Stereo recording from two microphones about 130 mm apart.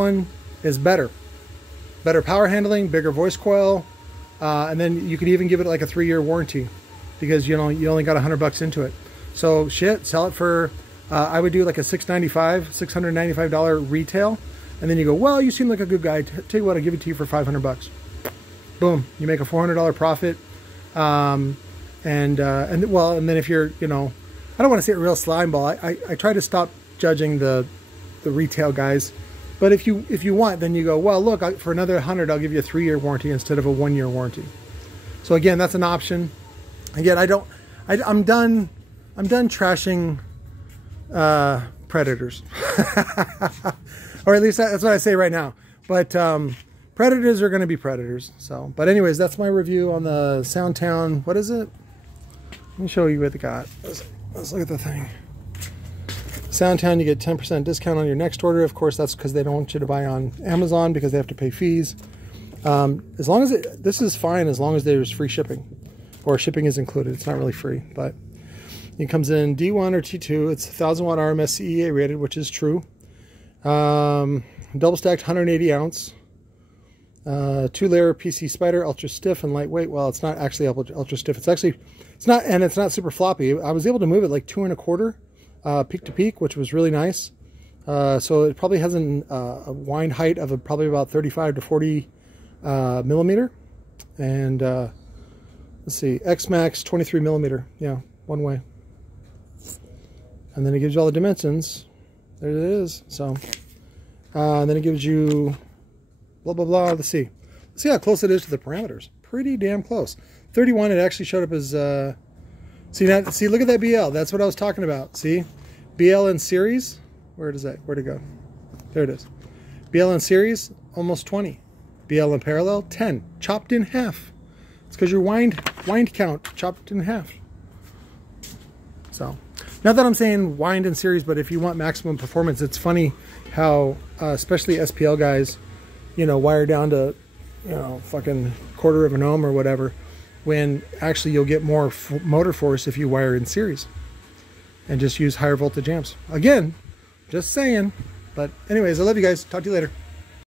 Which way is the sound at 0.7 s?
15° right (ahead or behind).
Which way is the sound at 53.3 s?
10° right (ahead or behind).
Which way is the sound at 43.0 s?
20° right (ahead or behind).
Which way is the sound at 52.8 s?
10° left (ahead or behind).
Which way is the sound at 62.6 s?
20° right (ahead or behind).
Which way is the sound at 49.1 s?
40° right (ahead or behind).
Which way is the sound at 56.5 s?
5° right (ahead or behind).